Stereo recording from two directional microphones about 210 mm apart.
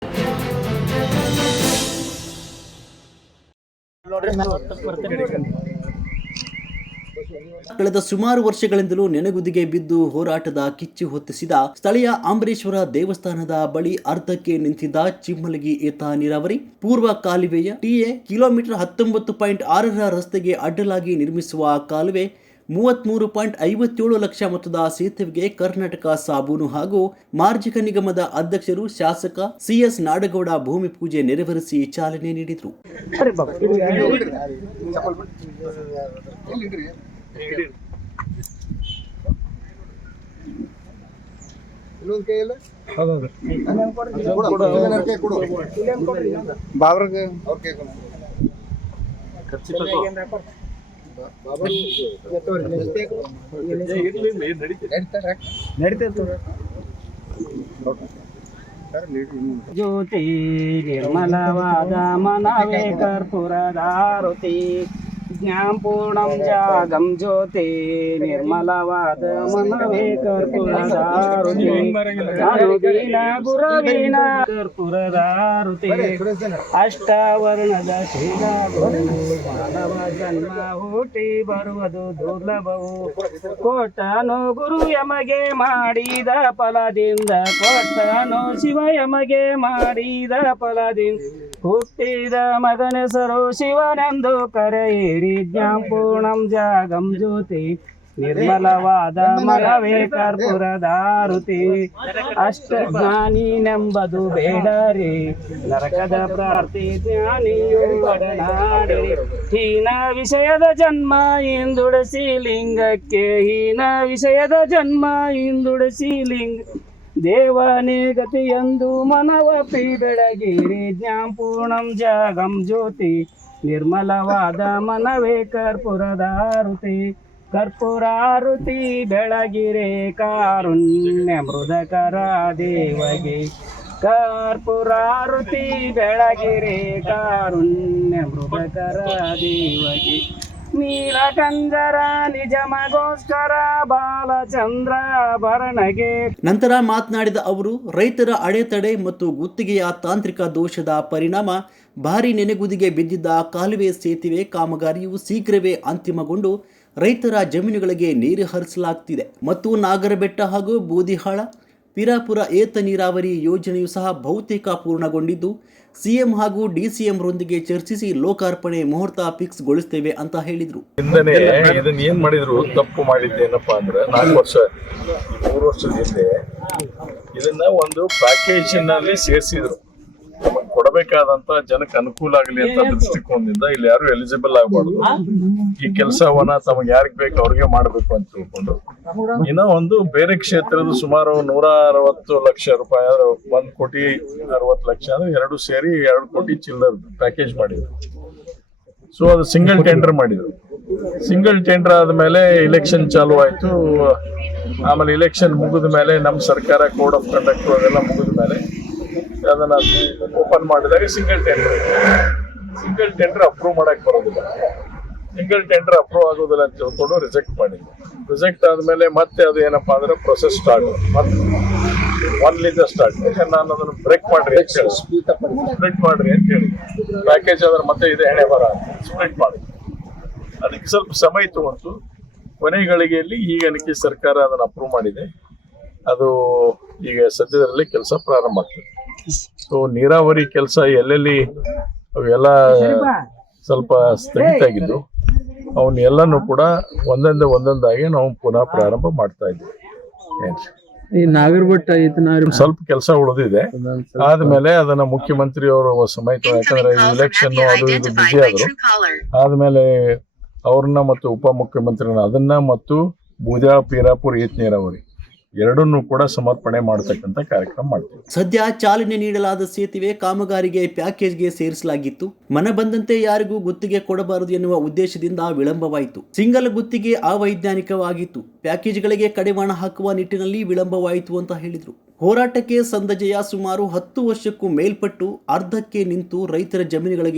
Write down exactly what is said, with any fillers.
ಕಳೆದ ಸುಮಾರು ವರ್ಷಗಳಿಂದಲೂ ನೆನೆಗುದಿಗೆ ಬಿದ್ದು ಹೋರಾಟದ ಕಿಚ್ಚು ಹೊತ್ತಿಸಿದ ಸ್ಥಳೀಯ ಅಂಬರೀಶ್ವರ ದೇವಸ್ಥಾನದ ಬಳಿ ಅರ್ಧಕ್ಕೆ ನಿಂತಿದ್ದ ಚಿಮ್ಮಲಗಿ ಏತ ನೀರಾವರಿ ಪೂರ್ವ ಕಾಲುವೆಯ ಟಿಎ ಕಿಲೋಮೀಟರ್ ಹತ್ತೊಂಬತ್ತು ಪಾಯಿಂಟ್ ಆರರ ರಸ್ತೆಗೆ ಅಡ್ಡಲಾಗಿ ನಿರ್ಮಿಸುವ ಕಾಲುವೆ ಮೂವತ್ಮೂರು ಪಾಯಿಂಟ್ ಐವತ್ತೇಳು ಲಕ್ಷ ಮೊತ್ತದ ಸೇತುವೆಗೆ ಕರ್ನಾಟಕ ಸಾಬೂನು ಹಾಗೂ ಮಾರ್ಜಿಕ ನಿಗಮದ ಅಧ್ಯಕ್ಷರು ಶಾಸಕ ಸಿಎಸ್ ನಾಡಗೌಡ ಭೂಮಿ ಪೂಜೆ ನೆರವೇರಿಸಿ ಚಾಲನೆ ನೀಡಿದರು. ಜ್ಯೋತಿ ನಿರ್ಮಲವಾದ ಮನವೇ ಕರ್ಪೂರದಾರುತಿ ಜ್ಞಾನಪೂರ್ಣಂ ಜಾಗಂ ಜ್ಯೋತಿ ನಿರ್ಮಲವಾದ ಮನವೇ ಕರ್ಪೂರದಾರುತಿ ಅನುದಿನ ಗುರುವಿನ ಕರ್ಪೂರದಾರುತಿ ಅಷ್ಟಾವರ್ಣದ ಶ್ರೀರಾಘವು ಮಾನವ ಜನ್ಮ ಹುಟ್ಟಿ ಬರುವುದು ದುರ್ಲಭವು ಕೊಟ್ಟನು ಗುರು ಯಮಗೆ ಮಾಡಿದ ಫಲದಿಂದ ಕೊಟ್ಟನು ಶಿವ ಯಮಗೆ ಮಾಡಿದ ಫಲದಿಂದ ಹುಟ್ಟಿದ ಮಗನೆಸರು ಶಿವನೆಂದು ಕರೆಯಿರಿ ಜ್ಞಾನಪೂರ್ಣಂ ಜಾಗಂ ಜ್ಯೋತಿ ನಿರ್ಮಲವಾದ ಮನವೇ ಕರ್ಪೂರದಾರುತಿ ಅಷ್ಟಜ್ಞಾನಿನೆಂಬುದು ಬೇಡರಿ ನರಕದ ಪ್ರಾರ್ಥಿ ಜ್ಞಾನಿಯು ಒಡನಾಡಿರಿ ಹೀನ ವಿಷಯದ ಜನ್ಮ ಹಿಂದುಡಿಸಿ ಲಿಂಗಕ್ಕೆ ಹೀನ ವಿಷಯದ ಜನ್ಮ ಹಿಂದುಡಿಸಿ ಲಿಂಗ ದೇವನೇ ಗತಿಯಂದು ಮನವಪಿ ಬೆಳಗಿರಿ ಜ್ಞಾನಪೂರ್ಣಂ ಜಾಗಂ ಜ್ಯೋತಿ ನಿರ್ಮಲವಾದ ಮನವೇ ಕರ್ಪೂರದಾರುತಿ ಕರ್ಪೂರಾರುತಿ ಬೆಳಗಿರೆ ಕಾರುಣ್ಯ ಮೃದಕರ ದೇವಗೆ ಕರ್ಪೂರಾರುತಿ ಬೆಳಗಿರೆ ಕಾರುಣ್ಯ ಮೃದಕರ ದೇವಗೆ ನೀಲಕಂಜರ ನಿಜಮಗೋಸ್ಕರ ಬಾಲಚಂದ್ರ ಭರಣಗೆ. ನಂತರ ಮಾತನಾಡಿದ ಅವರು ರೈತರ ಅಡೆತಡೆ ಮತ್ತು ಗುತ್ತಿಗೆಯ ತಾಂತ್ರಿಕ ದೋಷದ ಪರಿಣಾಮ ಭಾರಿ ನೆನೆಗುದಿಗೆ ಬಿದ್ದಿದ್ದ ಕಾಲುವೆ ಸೇತುವೆ ಕಾಮಗಾರಿಯು ಶೀಘ್ರವೇ ಅಂತಿಮಗೊಂಡು ರೈತರ ಜಮೀನುಗಳಿಗೆ ನೀರು ಹರಿಸಲಾಗುತ್ತಿದೆ ಮತ್ತು ನಾಗರಬೆಟ್ಟ ಹಾಗೂ ಬೂದಿಹಾಳ ಪಿರಾಪುರ ಏತ ನೀರಾವರಿ ಯೋಜನೆಯು ಸಹ ಬಹುತೇಕ ಪೂರ್ಣಗೊಂಡಿದ್ದು ಸಿಎಂ ಹಾಗೂ ಡಿಸಿಎಂ ರೊಂದಿಗೆ ಚರ್ಚಿಸಿ ಲೋಕಾರ್ಪಣೆ ಮುಹೂರ್ತ ಫಿಕ್ಸ್ ಗೊಳಿಸುತ್ತೇವೆ ಅಂತ ಹೇಳಿದ್ರು. ಹಿಂದನೇ ಇದನ್ನ ಏನ್ ಮಾಡಿದ್ರು ತಪ್ಪು ಮಾಡಿದ್ದೇನಪ್ಪಾ ಅಂದ್ರೆ ನಾಲ್ಕು ವರ್ಷ ಮೂರು ವರ್ಷದ ಹಿಂದೆ ಇದನ್ನ ಒಂದು ಪ್ಯಾಕೇಜ್ ನಲ್ಲಿ ಸೇರಿಸಿದ್ರು. ನಮಗೆ ಕೊಡಬೇಕಾದಂತ ಜನಕ್ಕೆ ಅನುಕೂಲ ಆಗಲಿ ಅಂತ ದೃಷ್ಟಿಕೋನದಿಂದ ಇಲ್ಲಿ ಯಾರು ಎಲಿಜಿಬಲ್ ಆಗಬಾರ್ದು, ಈ ಕೆಲಸವನ್ನ ತಮಗೆ ಯಾರಿಗೆ ಬೇಕು ಅವ್ರಿಗೆ ಮಾಡಬೇಕು ಅಂತ ತಿಳ್ಕೊಂಡು ಇನ್ನ ಒಂದು ಬೇರೆ ಕ್ಷೇತ್ರದ ಸುಮಾರು ನೂರ ಅರವತ್ತು ಲಕ್ಷ ರೂಪಾಯಿ ಅಂದ್ರೆ ಒಂದ್ ಕೋಟಿ ಅರವತ್ತು ಲಕ್ಷ ಅಂದ್ರೆ ಎರಡು ಸೇರಿ ಎರಡು ಕೋಟಿ ಚಿಲ್ಲರ್ ಪ್ಯಾಕೇಜ್ ಮಾಡಿದ್ರು. ಸೊ ಅದು ಸಿಂಗಲ್ ಟೆಂಡರ್ ಮಾಡಿದ್ರು. ಸಿಂಗಲ್ ಟೆಂಡರ್ ಆದ್ಮೇಲೆ ಇಲೆಕ್ಷನ್ ಚಾಲು ಆಯ್ತು. ಆಮೇಲೆ ಇಲೆಕ್ಷನ್ ಮುಗಿದ ಮೇಲೆ ನಮ್ಮ ಸರ್ಕಾರ ಕೋಡ್ ಆಫ್ ಕಂಡಕ್ಟ್ ಅದೆಲ್ಲ ಮುಗಿದ ಮೇಲೆ ಅದನ್ನ ಓಪನ್ ಮಾಡಿದಾಗ single tender single tender approve ಮಾಡಕ್ ಬರೋದಿಲ್ಲ. ಸಿಂಗಲ್ ಟೆಂಡರ್ ಅಪ್ರೂವ್ ಆಗೋದಿಲ್ಲ ಅಂತ ತಿಳ್ಕೊಂಡು ರಿಜೆಕ್ಟ್ ಮಾಡಿದ್ವಿ. ರಿಜೆಕ್ಟ್ ಆದ್ಮೇಲೆ ಮತ್ತೆ ಅದು ಏನಪ್ಪಾ ಅಂದ್ರೆ ಪ್ರೊಸೆಸ್ ಸ್ಟಾರ್ಟ್ ಮತ್ತೆ ಒನ್ಲಿಂದ ಸ್ಟಾರ್ಟ್. ನಾನು ಅದನ್ನು ಬ್ರೇಕ್ ಮಾಡ್ರಿ ಅಂತ ಹೇಳಿ ಸ್ಪ್ಲಿಟ್ ಮಾಡ್ರಿ ಅಂತ ಹೇಳಿ ಪ್ಯಾಕೇಜ್ ಆದ್ರೆ ಮತ್ತೆ ಇದೆ ಹಣೆ ಬರ ಅಂತ ಸ್ಪ್ಲಿಟ್ ಮಾಡಿ ಅದಕ್ಕೆ ಸ್ವಲ್ಪ ಸಮಯ ತಗೊಂತು. ಕೊನೆ ಗಳಿಗೆಯಲ್ಲಿ ಈಗ ಏನಕ್ಕೆ ಸರ್ಕಾರ ಅದನ್ನು ಅಪ್ರೂವ್ ಮಾಡಿದೆ. ಅದು ಈಗ ಸದ್ಯದಲ್ಲಿ ಕೆಲಸ ಪ್ರಾರಂಭ ಆಗ್ತದೆ. ಸೊ ನೀರಾವರಿ ಕೆಲಸ ಎಲ್ಲೆಲ್ಲಿ ಅವೆಲ್ಲ ಸ್ವಲ್ಪ ಸ್ಥಗಿತ ಆಗಿದ್ದು ಅವನ್ನೆಲ್ಲನೂ ಕೂಡ ಒಂದೊಂದೇ ಒಂದೊಂದಾಗಿ ನಾವು ಪುನಃ ಪ್ರಾರಂಭ ಮಾಡ್ತಾ ಇದ್ದೀವಿ. ಈ ನಾಗರಬೆಟ್ಟ ಸ್ವಲ್ಪ ಕೆಲಸ ಉಳಿದಿದೆ. ಆದ್ಮೇಲೆ ಅದನ್ನ ಮುಖ್ಯಮಂತ್ರಿ ಅವರು ಸಮೇತ ಯಾಕಂದ್ರೆ ಇಲೆಕ್ಷನ್ ಅದು ಇದು ಬಿಜಿ ಆದ್ರು ಆದ್ಮೇಲೆ ಅವ್ರನ್ನ ಮತ್ತು ಉಪಮುಖ್ಯಮಂತ್ರಿನ ಅದನ್ನ ಮತ್ತು ಬೂದ್ಯಾಳ ಪೀರಾಪುರ ಏತ ನೀರಾವರಿ ಎರಡನ್ನೂ ಕೂಡ ಸಮರ್ಪಣೆ ಮಾಡತಕ್ಕಂತ ಕಾರ್ಯಕ್ರಮ ಮಾಡ್ತೀವಿ. ಸದ್ಯ ಚಾಲನೆ ನೀಡಲಾದ ಸೇತುವೆ ಕಾಮಗಾರಿಗೆ ಪ್ಯಾಕೇಜ್ಗೆ ಸೇರಿಸಲಾಗಿತ್ತು. ಮನ ಬಂದಂತೆ ಯಾರಿಗೂ ಗುತ್ತಿಗೆ ಕೊಡಬಾರದು ಎನ್ನುವ ಉದ್ದೇಶದಿಂದ ವಿಳಂಬವಾಯಿತು. ಸಿಂಗಲ್ ಗುತ್ತಿಗೆ ಅವೈಜ್ಞಾನಿಕವಾಗಿತ್ತು. ಪ್ಯಾಕೇಜ್ಗಳಿಗೆ ಕಡಿವಾಣ ಹಾಕುವ ನಿಟ್ಟಿನಲ್ಲಿ ವಿಳಂಬವಾಯಿತು ಅಂತ ಹೇಳಿದ್ರು. ಹೋರಾಟಕ್ಕೆ ಸಂದಜೆಯ ಸುಮಾರು ಹತ್ತು ವರ್ಷಕ್ಕೂ ಮೇಲ್ಪಟ್ಟು ಅರ್ಧಕ್ಕೆ ನಿಂತು ರೈತರ ಜಮೀನುಗಳಿಗೆ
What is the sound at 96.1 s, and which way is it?
Speech, centre (ahead or behind).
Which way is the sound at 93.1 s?
5° right (ahead or behind).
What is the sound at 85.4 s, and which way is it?
Speech, 15° left (ahead or behind).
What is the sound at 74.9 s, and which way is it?
Speech, 35° right (ahead or behind).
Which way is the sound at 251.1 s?
45° right (ahead or behind).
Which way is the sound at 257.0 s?
45° right (ahead or behind).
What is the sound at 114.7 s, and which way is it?
Speech, 5° right (ahead or behind).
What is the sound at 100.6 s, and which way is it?
Speech, centre (ahead or behind).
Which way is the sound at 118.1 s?
25° left (ahead or behind).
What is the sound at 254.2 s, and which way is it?
Speech, 5° right (ahead or behind).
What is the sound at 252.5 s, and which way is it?
Speech, 5° right (ahead or behind).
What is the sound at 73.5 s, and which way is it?
Speech, centre (ahead or behind).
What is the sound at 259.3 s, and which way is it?
Speech, 5° right (ahead or behind).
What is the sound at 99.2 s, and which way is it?
Speech, 15° left (ahead or behind).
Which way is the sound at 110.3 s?
25° right (ahead or behind).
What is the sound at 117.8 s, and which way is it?
Speech, 45° left (ahead or behind).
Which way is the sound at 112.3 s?
15° right (ahead or behind).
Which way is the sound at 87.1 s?
Centre (ahead or behind).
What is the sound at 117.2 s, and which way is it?
Speech, 15° left (ahead or behind).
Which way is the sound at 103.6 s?
Centre (ahead or behind).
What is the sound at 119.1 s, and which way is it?
Speech, 40° left (ahead or behind).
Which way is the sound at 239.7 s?
5° right (ahead or behind).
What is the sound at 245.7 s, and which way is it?
Speech, 5° right (ahead or behind).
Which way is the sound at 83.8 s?
10° left (ahead or behind).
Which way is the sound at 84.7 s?
Centre (ahead or behind).